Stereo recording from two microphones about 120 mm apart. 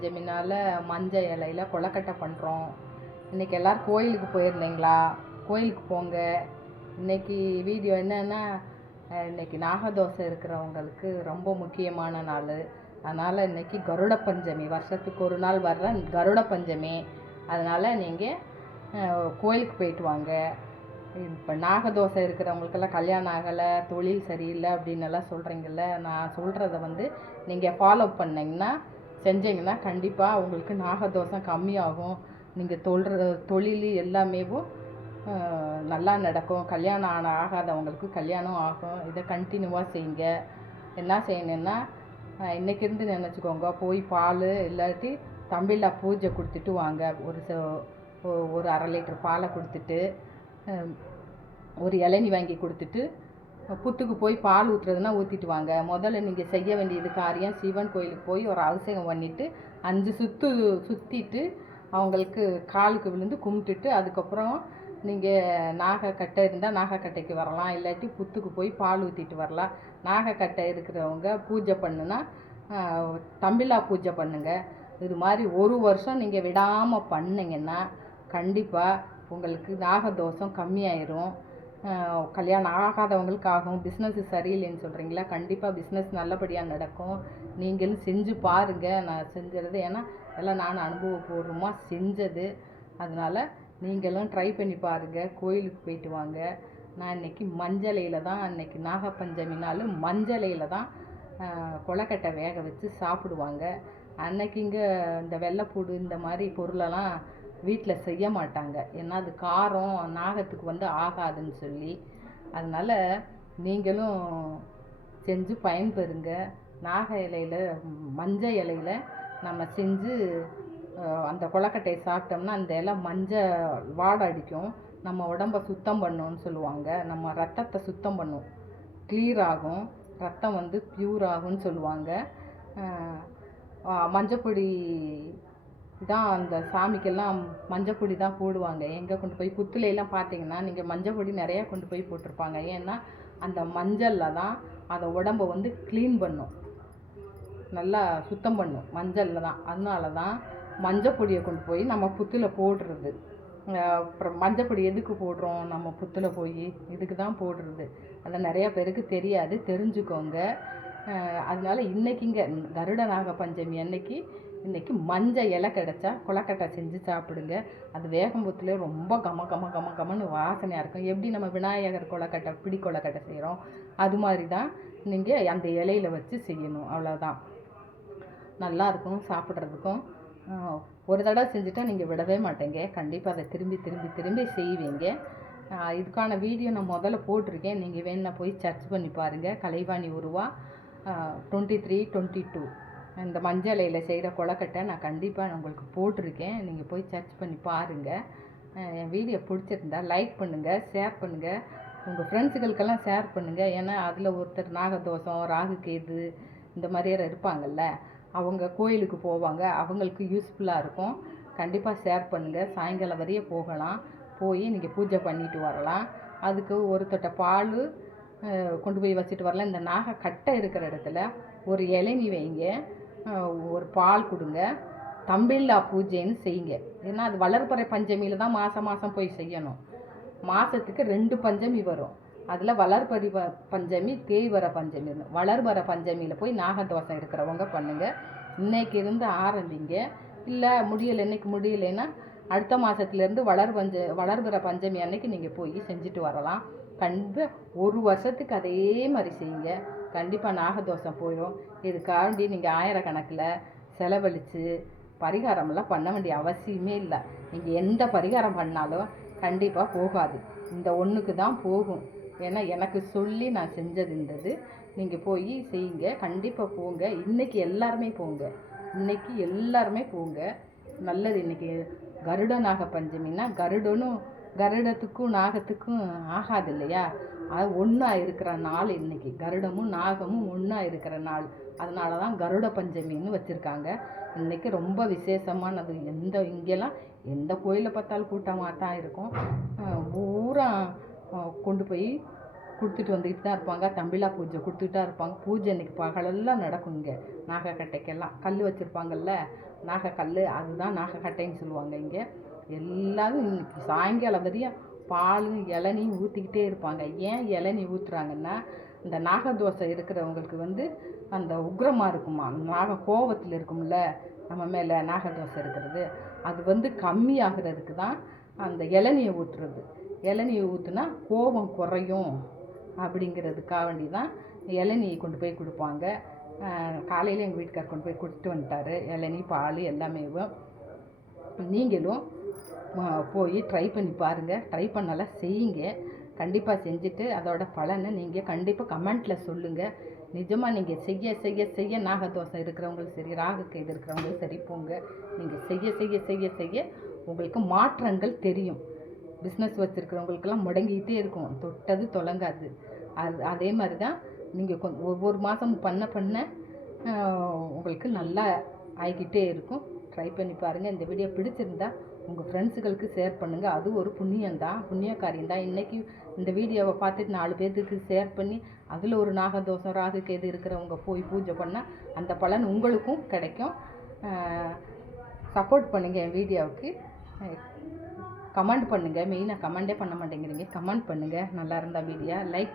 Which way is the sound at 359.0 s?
50° right (ahead or behind).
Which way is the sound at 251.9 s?
40° right (ahead or behind).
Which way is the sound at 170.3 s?
35° right (ahead or behind).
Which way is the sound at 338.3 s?
45° right (ahead or behind).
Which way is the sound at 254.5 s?
35° right (ahead or behind).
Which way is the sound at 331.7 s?
45° right (ahead or behind).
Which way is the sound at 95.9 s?
35° right (ahead or behind).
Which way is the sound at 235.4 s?
55° right (ahead or behind).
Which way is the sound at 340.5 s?
55° right (ahead or behind).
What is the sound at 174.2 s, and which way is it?
A woman's voice, 45° right (ahead or behind).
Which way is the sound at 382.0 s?
50° right (ahead or behind).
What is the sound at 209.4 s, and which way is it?
A woman's voice, 55° right (ahead or behind).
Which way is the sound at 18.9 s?
35° right (ahead or behind).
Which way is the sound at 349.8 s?
30° right (ahead or behind).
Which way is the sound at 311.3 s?
50° right (ahead or behind).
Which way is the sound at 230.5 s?
45° right (ahead or behind).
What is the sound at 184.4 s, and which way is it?
Speech, 55° right (ahead or behind).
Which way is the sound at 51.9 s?
45° right (ahead or behind).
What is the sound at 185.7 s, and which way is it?
A woman's voice, 45° right (ahead or behind).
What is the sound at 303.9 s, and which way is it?
A woman's voice, 45° right (ahead or behind).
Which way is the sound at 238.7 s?
50° right (ahead or behind).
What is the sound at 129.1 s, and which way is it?
Speech, 40° right (ahead or behind).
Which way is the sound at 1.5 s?
30° right (ahead or behind).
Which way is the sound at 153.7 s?
45° right (ahead or behind).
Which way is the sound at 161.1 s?
45° right (ahead or behind).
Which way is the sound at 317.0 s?
45° right (ahead or behind).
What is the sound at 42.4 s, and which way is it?
A woman's voice, 40° right (ahead or behind).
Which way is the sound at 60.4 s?
40° right (ahead or behind).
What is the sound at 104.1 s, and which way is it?
A woman's voice, 35° right (ahead or behind).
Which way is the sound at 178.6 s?
50° right (ahead or behind).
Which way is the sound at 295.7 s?
40° right (ahead or behind).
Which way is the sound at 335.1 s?
45° right (ahead or behind).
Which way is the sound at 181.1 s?
45° right (ahead or behind).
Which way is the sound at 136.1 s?
40° right (ahead or behind).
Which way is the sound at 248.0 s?
45° right (ahead or behind).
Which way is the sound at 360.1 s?
35° right (ahead or behind).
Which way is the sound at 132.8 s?
30° right (ahead or behind).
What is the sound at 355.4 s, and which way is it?
A woman's voice, 60° right (ahead or behind).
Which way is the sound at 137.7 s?
55° right (ahead or behind).